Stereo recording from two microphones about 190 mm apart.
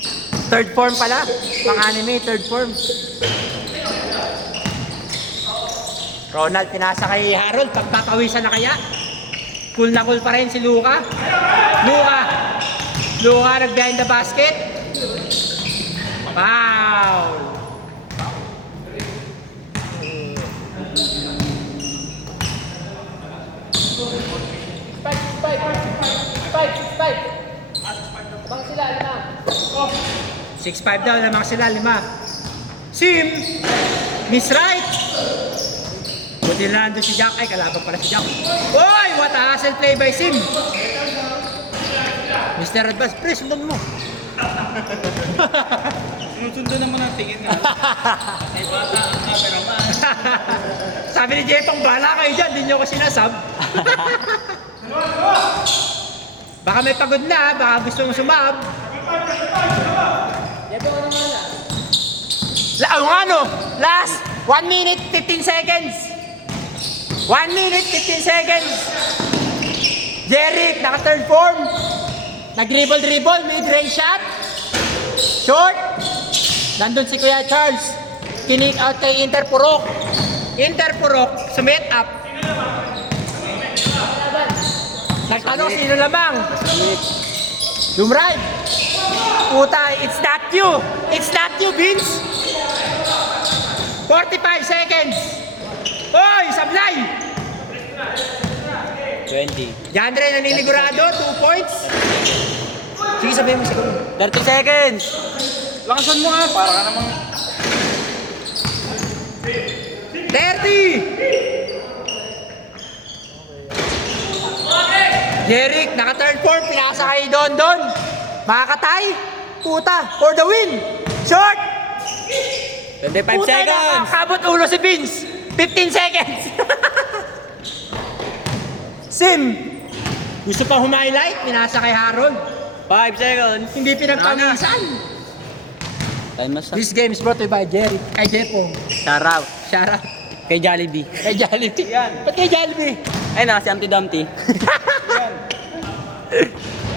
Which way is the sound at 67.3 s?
10° right (ahead or behind).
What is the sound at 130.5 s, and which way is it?
A woman's voice, 35° left (ahead or behind).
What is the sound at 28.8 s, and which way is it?
Basketball bounce, 25° right (ahead or behind).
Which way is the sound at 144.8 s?
15° left (ahead or behind).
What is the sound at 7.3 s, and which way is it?
Speech, 35° left (ahead or behind).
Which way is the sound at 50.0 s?
60° left (ahead or behind).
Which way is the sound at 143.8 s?
30° left (ahead or behind).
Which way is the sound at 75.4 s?
20° right (ahead or behind).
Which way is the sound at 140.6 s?
45° right (ahead or behind).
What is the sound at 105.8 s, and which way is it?
A man's voice, 10° right (ahead or behind).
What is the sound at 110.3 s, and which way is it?
A man's voice, 50° left (ahead or behind).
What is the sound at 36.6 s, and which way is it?
Speech, 65° left (ahead or behind).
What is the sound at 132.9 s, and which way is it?
A woman's voice, 40° left (ahead or behind).